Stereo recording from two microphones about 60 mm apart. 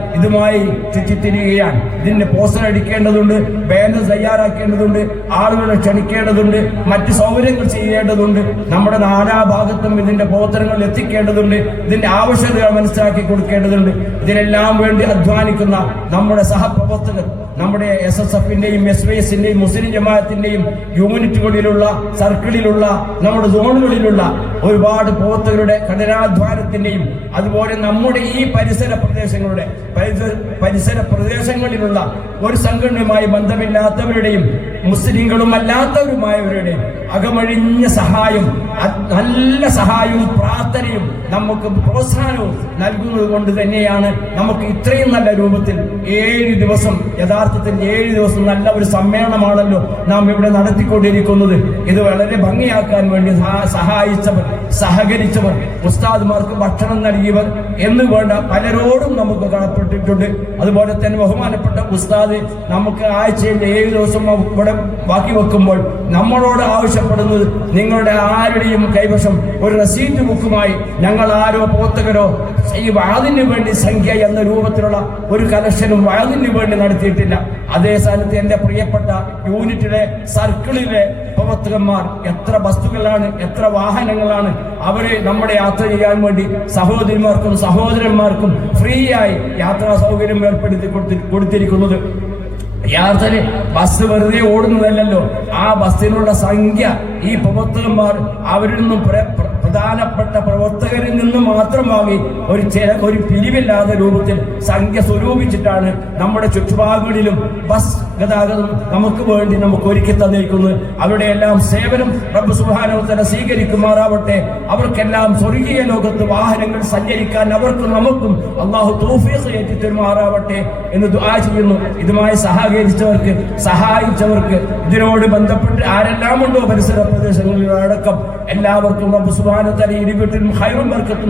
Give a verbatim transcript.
ഇതുമായി ചുറ്റിത്തിരിയുകയാണ്. ഇതിന്റെ poster അടിക്കേണ്ടതുണ്ട്, banner തയ്യാറാക്കേണ്ടതുണ്ട്, ആളുകളെ ക്ഷണിക്കേണ്ടതുണ്ട്, മറ്റ് സൗകര്യങ്ങൾ ചെയ്യേണ്ടതുണ്ട്, നമ്മുടെ നാനാഭാഗത്തും ഇതിന്റെ പ്രവർത്തനങ്ങൾ എത്തിക്കേണ്ടതുണ്ട്, ഇതിന്റെ ആവശ്യകതകൾ മനസ്സിലാക്കി കൊടുക്കേണ്ടതുണ്ട്. ഇതിനെല്ലാം വേണ്ടി അധ്വാനിക്കുന്ന നമ്മുടെ സഹപ്രവർത്തകർ, നമ്മുടെ എസ് എസ് എഫിന്റെയും എസ് വൈ എസിന്റെയും മുസ്ലിം ജമാഅത്തിന്റെയും യൂണിറ്റുകളിലുള്ള സർക്കിളിലുള്ള നമ്മുടെ സോണുകളിലുള്ള ഒരുപാട് പ്രവർത്തകരുടെ കഠിനാധ്വാനത്തിന്റെയും അതുപോലെ നമ്മുടെ ഈ പരിസര പ്രദേശങ്ങളുടെ പരിസര പ്രദേശങ്ങളിലുള്ള ഒരു സംഘടനയുമായി ബന്ധമില്ലാത്തവരുടെയും മുസ്ലിങ്ങളും അല്ലാത്തവരുമായവരുടെ അകമഴിഞ്ഞ സഹായം, നല്ല സഹായവും പ്രാർത്ഥനയും നമുക്ക് പ്രോത്സാഹനവും നൽകുന്നത് കൊണ്ട് തന്നെയാണ് നമുക്ക് ഇത്രയും നല്ല രൂപത്തിൽ ഏഴ് ദിവസം യഥാർത്ഥത്തിൽ ഏഴ് ദിവസം നല്ല ഒരു സമ്മേളനമാണല്ലോ നാം ഇവിടെ നടത്തിക്കൊണ്ടിരിക്കുന്നത്. ഇത് വളരെ ഭംഗിയാക്കാൻ വേണ്ടി സഹായിച്ചവർ, സഹകരിച്ചവർ, ഉസ്താദ്മാർക്ക് ഭക്ഷണം നൽകിയവർ എന്ന് വേണ്ട പലരോടും നമുക്ക് കടപ്പെട്ടിട്ടുണ്ട്. അതുപോലെ തന്നെ ബഹുമാനപ്പെട്ട ഉസ്താദ് നമുക്ക് ആഴ്ചയിൽ ഏഴ് ദിവസം ഇവിടെ ബാക്കി വെക്കുമ്പോൾ നമ്മളോട് ആവശ്യപ്പെടുന്നത് നിങ്ങളുടെ ആരുടെയും കൈവശം ഒരു റെസീറ്റ് ബുക്കുമായി ഞങ്ങൾ ആരോ പ്രവർത്തകരോ ഈ വാതിന് വേണ്ടി സംഖ്യ എന്ന രൂപത്തിലുള്ള ഒരു കലക്ഷനും വാതിന് വേണ്ടി നടത്തിയിട്ടില്ല. അതേ സ്ഥാനത്ത് എന്റെ പ്രിയപ്പെട്ട യൂണിറ്റിലെ സർക്കിളിലെ പ്രവർത്തകന്മാർ എത്ര വസ്തുക്കളാണ്, എത്ര വാഹനങ്ങളാണ് അവര് നമ്മുടെ യാത്ര ചെയ്യാൻ വേണ്ടി സഹോദരിമാർക്കും സഹോദരന്മാർക്കും ഫ്രീ ആയി യാത്രാ സൗകര്യം ഏർപ്പെടുത്തി കൊടുത്തിരിക്കുന്നത്. യാത്ര ബസ് വെറുതെ ഓടുന്നതല്ലോ, ആ ബസ്സിനുള്ള സംഖ്യ ഈ പ്രവർത്തകന്മാർ അവരിൽ നിന്നും പ്രധാനപ്പെട്ട പ്രവർത്തകരിൽ നിന്നും മാത്രം വാങ്ങി ഒരു ചില ഒരു പിരിവില്ലാത്ത രൂപത്തിൽ സംഖ്യ സ്വരൂപിച്ചിട്ടാണ് നമ്മുടെ ചുറ്റുപാടുകളിലും ബസ് ഗതാഗതം നമുക്ക് വേണ്ടി നമുക്ക് ഒരുക്കി തന്നിരിക്കുന്നത്. അവരുടെ എല്ലാം സേവനം റബ്ബ് സുബ്ഹാനഹു വ തആല സ്വീകരിക്കുമാറാവട്ടെ. അവർക്കെല്ലാം സ്വർഗീയ ലോകത്ത് വാഹനങ്ങൾ സഞ്ചരിക്കാൻ അവർക്കും നമുക്കും അള്ളാഹു തൗഫീഖ് ഏറ്റി തരുമാറാവട്ടെ എന്ന് ദുആ ചെയ്യുന്നു. ഇതുമായി സഹകരിച്ചവർക്ക്, സഹായിച്ചവർക്ക്, ഇതിനോട് ബന്ധപ്പെട്ട് ആരെല്ലാം ഉണ്ടോ പരിസര പ്രദേശങ്ങളിൽ അടക്കം എല്ലാവർക്കും റബ്ബ് സുബ്ഹാനഹു വ തആല ഇടിവെട്ടിലും ഖൈറും ബർക്കത്തും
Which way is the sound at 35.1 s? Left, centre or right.
Left.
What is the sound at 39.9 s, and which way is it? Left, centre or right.
A man's voice, left.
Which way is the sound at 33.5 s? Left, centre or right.
Left.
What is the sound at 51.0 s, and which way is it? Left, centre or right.
A man's voice, left.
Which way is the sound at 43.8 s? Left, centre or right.
Left.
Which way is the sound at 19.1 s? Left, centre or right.
Left.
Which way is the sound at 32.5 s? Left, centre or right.
Left.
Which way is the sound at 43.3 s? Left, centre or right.
Left.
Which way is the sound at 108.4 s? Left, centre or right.
Left.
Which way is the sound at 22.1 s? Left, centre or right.
Left.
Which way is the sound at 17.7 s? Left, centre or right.
Left.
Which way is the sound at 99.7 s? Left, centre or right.
Left.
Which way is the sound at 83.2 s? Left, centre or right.
Left.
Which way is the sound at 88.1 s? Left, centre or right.
Left.